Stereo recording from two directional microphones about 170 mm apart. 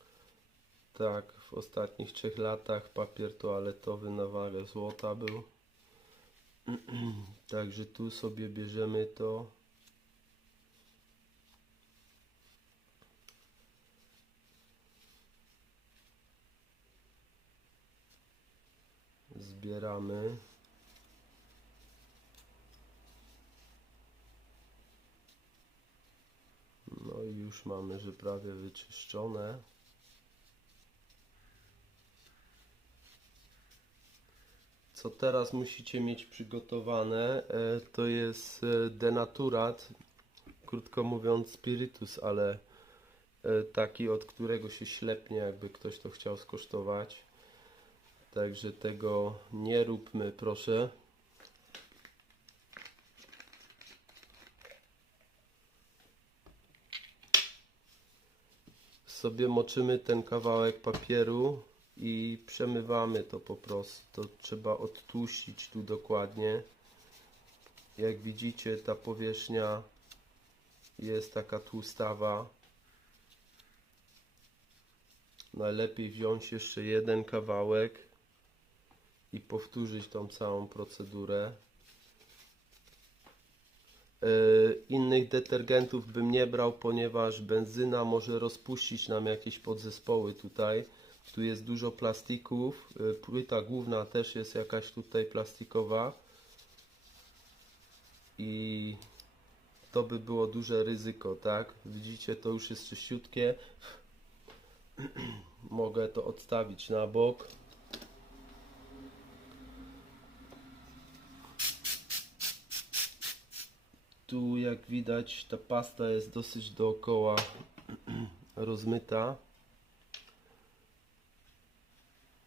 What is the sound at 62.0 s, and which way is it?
Speech, 20° right (ahead or behind).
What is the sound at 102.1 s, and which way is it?
Speech, 20° right (ahead or behind).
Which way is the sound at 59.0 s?
25° right (ahead or behind).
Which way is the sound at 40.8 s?
10° right (ahead or behind).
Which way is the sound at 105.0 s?
20° right (ahead or behind).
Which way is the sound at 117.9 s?
30° right (ahead or behind).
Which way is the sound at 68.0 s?
20° right (ahead or behind).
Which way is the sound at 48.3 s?
25° right (ahead or behind).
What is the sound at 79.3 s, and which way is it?
Speech, 20° right (ahead or behind).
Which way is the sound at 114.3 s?
35° right (ahead or behind).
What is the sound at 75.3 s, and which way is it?
Speech, 25° right (ahead or behind).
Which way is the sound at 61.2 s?
20° right (ahead or behind).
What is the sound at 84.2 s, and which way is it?
Speech, 20° right (ahead or behind).